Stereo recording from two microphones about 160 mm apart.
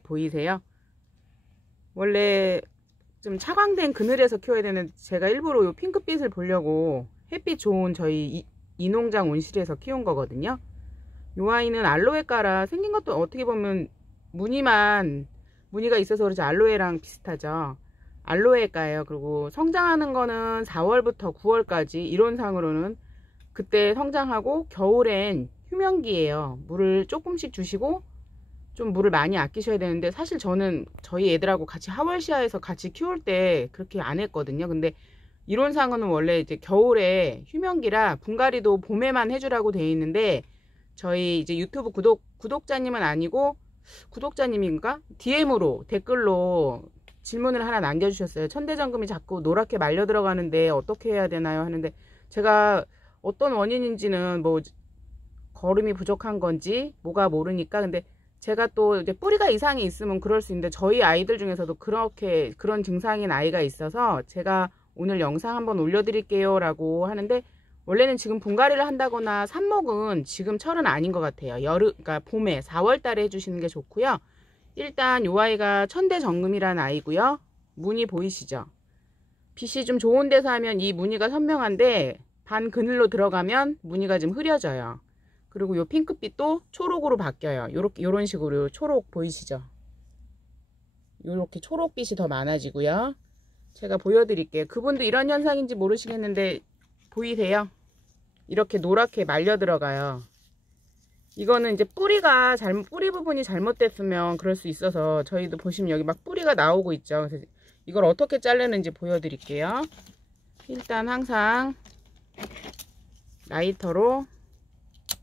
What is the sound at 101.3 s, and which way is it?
Speech, 15° right (ahead or behind).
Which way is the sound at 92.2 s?
30° right (ahead or behind).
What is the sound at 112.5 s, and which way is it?
Vehicle, 45° left (ahead or behind).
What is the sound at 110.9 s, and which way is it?
Speech, centre (ahead or behind).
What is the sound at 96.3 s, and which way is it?
Speech, 10° right (ahead or behind).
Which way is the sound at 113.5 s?
5° right (ahead or behind).